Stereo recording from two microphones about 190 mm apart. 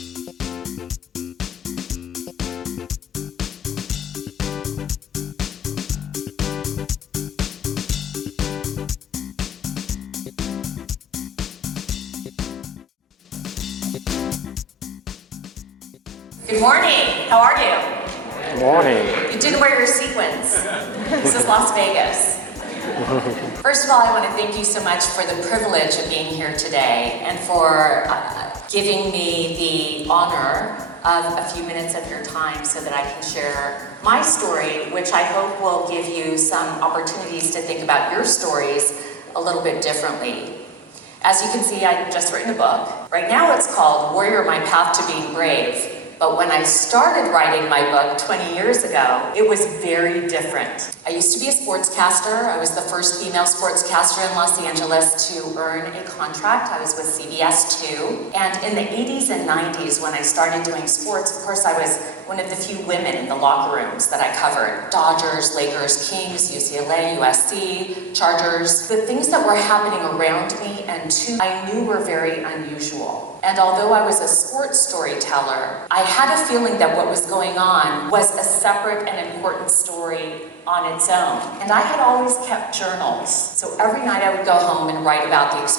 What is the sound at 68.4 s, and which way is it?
A woman's voice, 10° left (ahead or behind).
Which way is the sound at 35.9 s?
5° left (ahead or behind).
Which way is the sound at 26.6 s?
5° left (ahead or behind).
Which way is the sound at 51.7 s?
10° left (ahead or behind).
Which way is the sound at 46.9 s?
25° left (ahead or behind).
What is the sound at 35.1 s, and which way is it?
Speech, 25° left (ahead or behind).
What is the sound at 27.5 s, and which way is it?
A woman's voice, 35° left (ahead or behind).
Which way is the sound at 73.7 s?
30° left (ahead or behind).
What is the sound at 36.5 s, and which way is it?
Speech, 25° left (ahead or behind).